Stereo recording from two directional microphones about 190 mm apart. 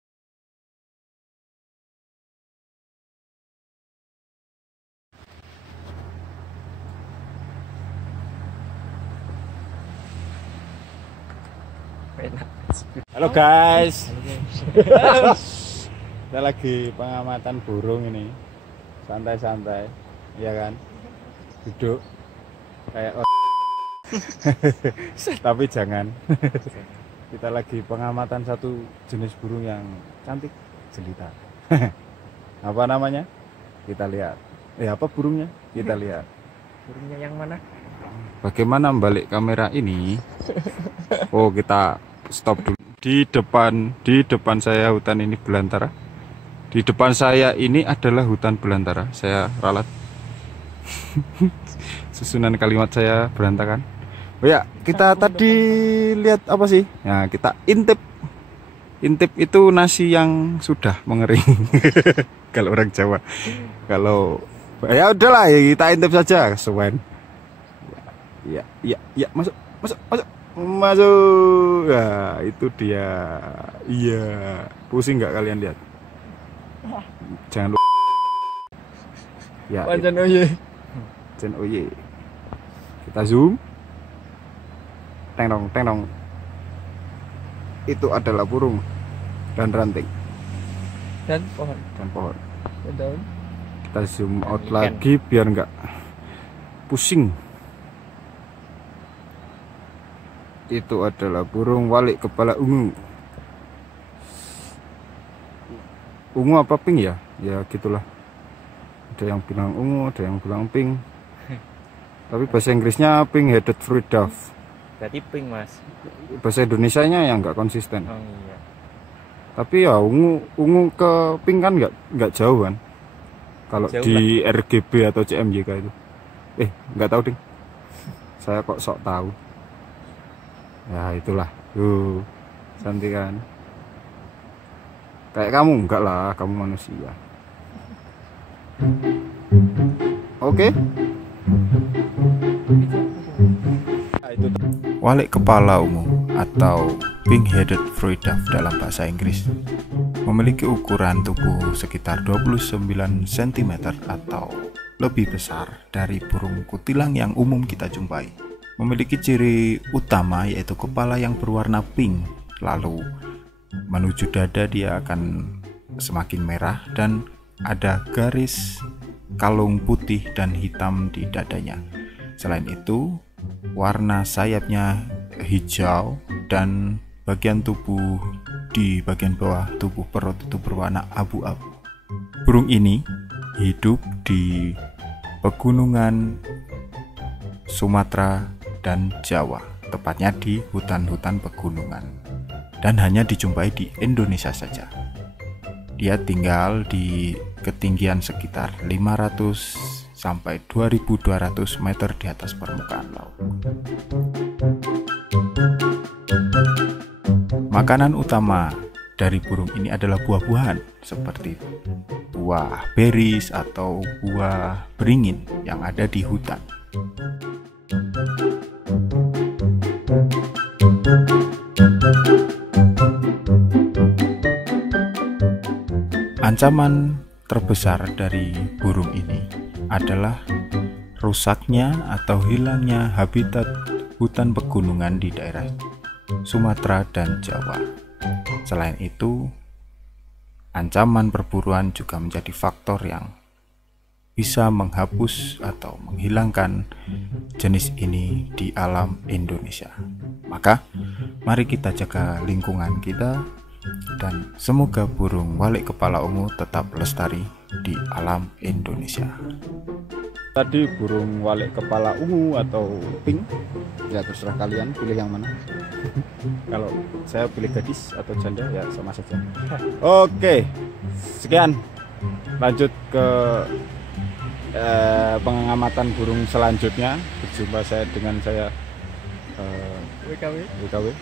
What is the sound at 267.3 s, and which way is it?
Speech, 15° right (ahead or behind).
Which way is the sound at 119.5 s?
10° right (ahead or behind).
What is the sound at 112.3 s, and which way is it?
Speech, 10° right (ahead or behind).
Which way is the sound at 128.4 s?
10° right (ahead or behind).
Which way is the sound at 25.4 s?
15° right (ahead or behind).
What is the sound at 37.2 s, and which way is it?
Speech, 5° left (ahead or behind).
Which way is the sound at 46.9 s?
5° right (ahead or behind).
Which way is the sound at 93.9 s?
10° right (ahead or behind).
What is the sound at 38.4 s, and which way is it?
Speech, 10° right (ahead or behind).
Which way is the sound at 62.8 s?
5° right (ahead or behind).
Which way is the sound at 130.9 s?
10° right (ahead or behind).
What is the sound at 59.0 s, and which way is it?
Speech, 10° right (ahead or behind).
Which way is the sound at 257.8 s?
Centre (ahead or behind).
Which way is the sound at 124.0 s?
15° right (ahead or behind).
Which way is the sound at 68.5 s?
15° right (ahead or behind).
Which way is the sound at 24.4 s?
25° right (ahead or behind).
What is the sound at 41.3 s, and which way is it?
Speech, 10° right (ahead or behind).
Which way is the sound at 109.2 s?
10° right (ahead or behind).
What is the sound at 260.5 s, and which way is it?
Speech, 15° right (ahead or behind).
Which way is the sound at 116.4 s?
10° right (ahead or behind).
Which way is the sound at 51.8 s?
5° right (ahead or behind).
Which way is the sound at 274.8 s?
15° right (ahead or behind).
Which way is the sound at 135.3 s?
15° right (ahead or behind).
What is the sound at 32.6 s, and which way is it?
Speech, 15° right (ahead or behind).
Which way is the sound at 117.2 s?
10° right (ahead or behind).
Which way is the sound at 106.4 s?
10° right (ahead or behind).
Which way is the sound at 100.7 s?
10° right (ahead or behind).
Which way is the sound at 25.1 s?
Centre (ahead or behind).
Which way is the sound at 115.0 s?
Centre (ahead or behind).